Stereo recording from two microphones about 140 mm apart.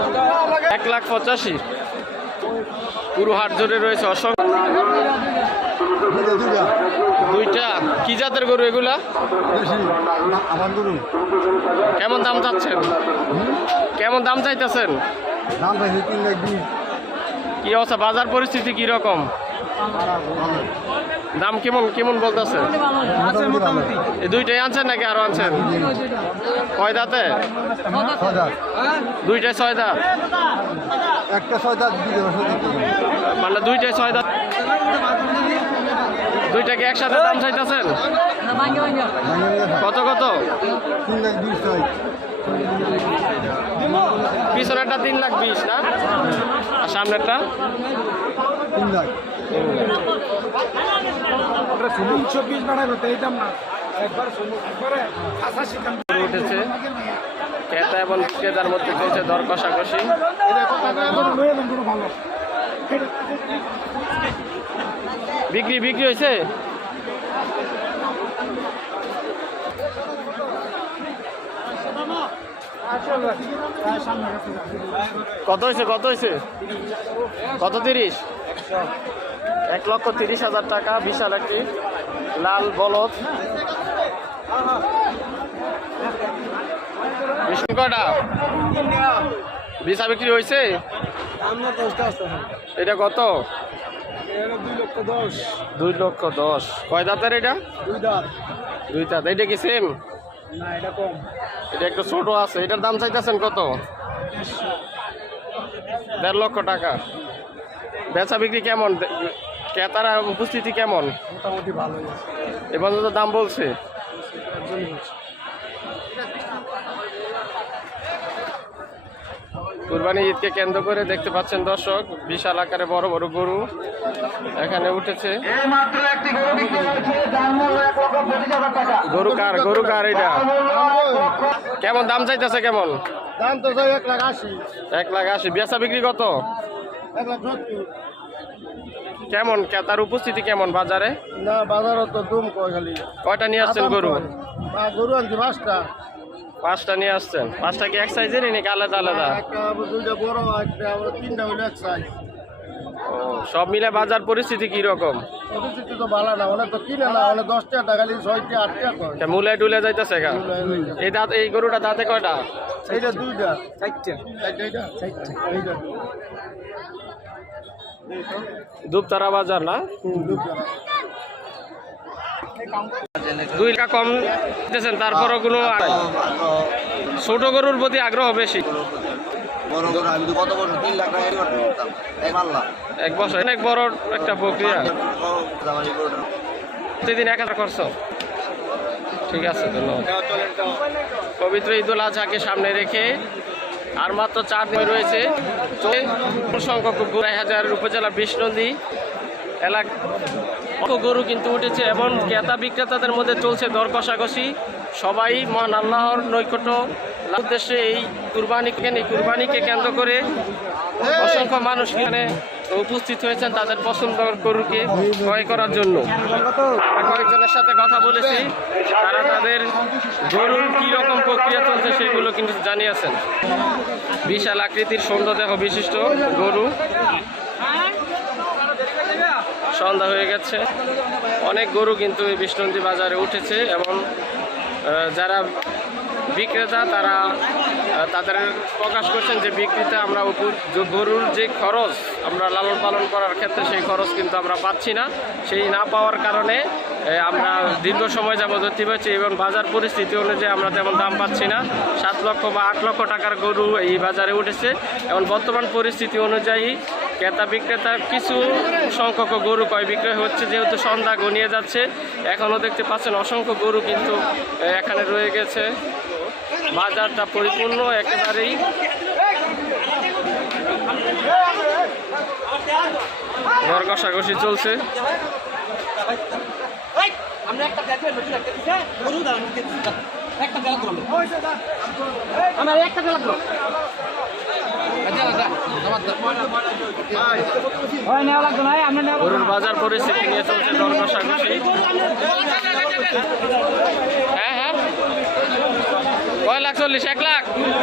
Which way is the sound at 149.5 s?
10° left (ahead or behind).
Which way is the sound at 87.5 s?
Centre (ahead or behind).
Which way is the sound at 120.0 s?
10° right (ahead or behind).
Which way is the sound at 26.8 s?
5° right (ahead or behind).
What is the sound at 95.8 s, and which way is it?
Speech, 20° right (ahead or behind).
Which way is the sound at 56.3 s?
15° left (ahead or behind).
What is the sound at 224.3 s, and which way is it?
Speech, 5° right (ahead or behind).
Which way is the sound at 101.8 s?
15° right (ahead or behind).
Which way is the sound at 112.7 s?
15° right (ahead or behind).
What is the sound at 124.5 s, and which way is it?
A man's voice, 10° right (ahead or behind).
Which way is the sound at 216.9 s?
15° right (ahead or behind).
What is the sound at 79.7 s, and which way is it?
Speech, 20° right (ahead or behind).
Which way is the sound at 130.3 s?
Centre (ahead or behind).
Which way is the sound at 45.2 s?
25° left (ahead or behind).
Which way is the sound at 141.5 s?
20° right (ahead or behind).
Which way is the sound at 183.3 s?
5° right (ahead or behind).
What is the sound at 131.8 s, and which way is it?
A man's voice, 5° right (ahead or behind).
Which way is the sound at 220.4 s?
80° right.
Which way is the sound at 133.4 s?
20° right (ahead or behind).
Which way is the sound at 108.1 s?
20° right (ahead or behind).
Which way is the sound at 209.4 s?
10° right (ahead or behind).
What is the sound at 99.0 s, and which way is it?
Speech, 20° right (ahead or behind).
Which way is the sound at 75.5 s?
20° right (ahead or behind).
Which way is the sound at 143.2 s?
5° right (ahead or behind).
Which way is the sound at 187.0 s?
5° right (ahead or behind).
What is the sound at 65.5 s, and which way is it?
Speech, 10° right (ahead or behind).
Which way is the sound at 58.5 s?
10° left (ahead or behind).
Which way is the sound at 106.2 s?
15° right (ahead or behind).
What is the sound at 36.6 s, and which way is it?
Speech, 5° left (ahead or behind).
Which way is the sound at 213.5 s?
10° right (ahead or behind).